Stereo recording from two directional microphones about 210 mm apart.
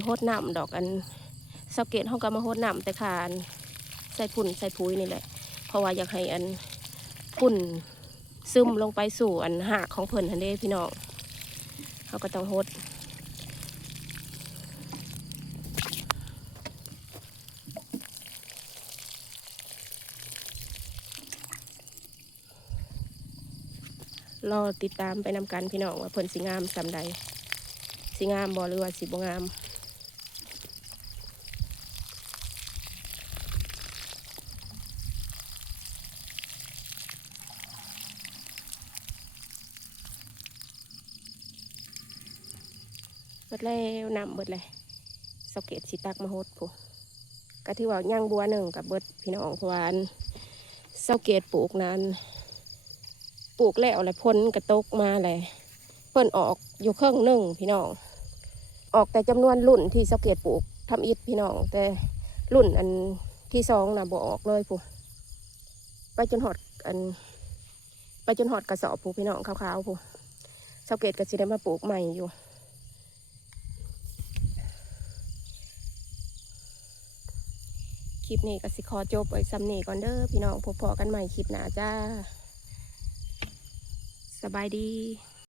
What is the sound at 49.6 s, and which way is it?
Speech, 25° right (ahead or behind).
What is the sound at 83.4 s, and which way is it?
Cricket, 30° right (ahead or behind).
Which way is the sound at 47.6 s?
15° right (ahead or behind).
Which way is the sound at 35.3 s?
5° right (ahead or behind).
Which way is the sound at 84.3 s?
10° right (ahead or behind).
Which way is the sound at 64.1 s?
15° right (ahead or behind).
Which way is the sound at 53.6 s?
25° right (ahead or behind).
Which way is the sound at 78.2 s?
10° right (ahead or behind).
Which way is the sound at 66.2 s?
15° right (ahead or behind).